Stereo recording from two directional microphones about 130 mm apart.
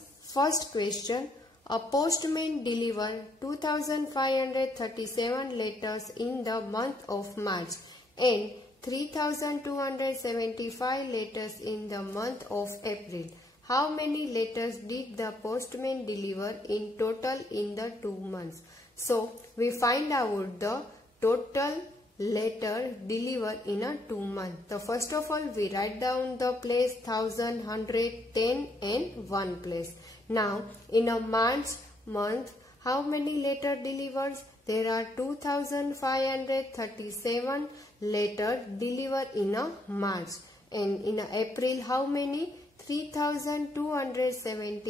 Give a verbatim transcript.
First question. A postman delivered two thousand five hundred thirty-seven letters in the month of March and three thousand two hundred seventy-five letters in the month of April. How many letters did the postman deliver in total in the two months? So, we find out the total letter delivered in a two months. So, first of all, we write down the place thousand, hundred, ten and one place. Now, in a March month, how many letters delivered? There are two thousand five hundred thirty-seven letters delivered in a March. And in a April, how many? three thousand two hundred seventy.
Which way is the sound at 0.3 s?
30° left (ahead or behind).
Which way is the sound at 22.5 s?
25° left (ahead or behind).